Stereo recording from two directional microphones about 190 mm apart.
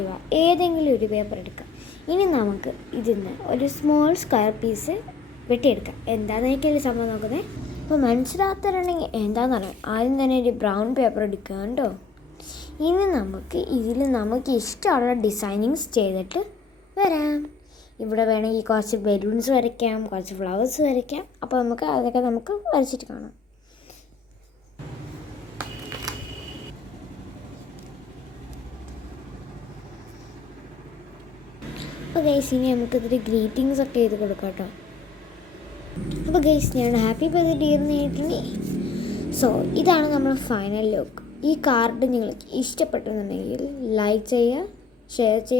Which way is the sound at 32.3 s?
25° left (ahead or behind).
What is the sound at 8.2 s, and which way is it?
A woman's voice, 20° left (ahead or behind).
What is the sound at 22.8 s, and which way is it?
A woman's voice, 20° left (ahead or behind).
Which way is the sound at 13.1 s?
20° left (ahead or behind).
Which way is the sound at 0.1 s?
30° left (ahead or behind).